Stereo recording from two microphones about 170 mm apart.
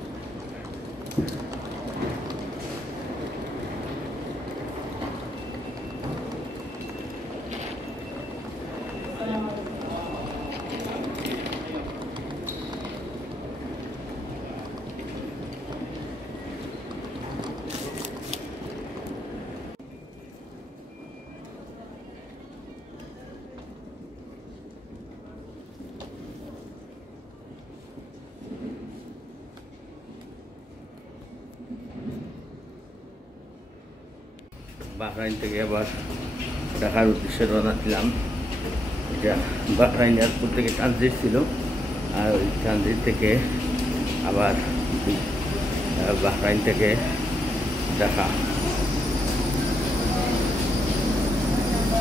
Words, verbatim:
Bahrain থেকে আবার ঢাকার উদ্দেশ্যে রওনা দিলাম। এটা বাহরাইন এয়ারপোর্ট থেকে ট্রানজিট ছিল, আর ওই ট্রানজিট থেকে আবার বাহরাইন থেকে ঢাকা।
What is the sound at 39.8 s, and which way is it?
Speech, 20° right (ahead or behind).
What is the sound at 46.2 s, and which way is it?
Speech, 10° right (ahead or behind).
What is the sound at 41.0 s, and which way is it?
Speech, 10° right (ahead or behind).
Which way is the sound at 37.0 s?
10° right (ahead or behind).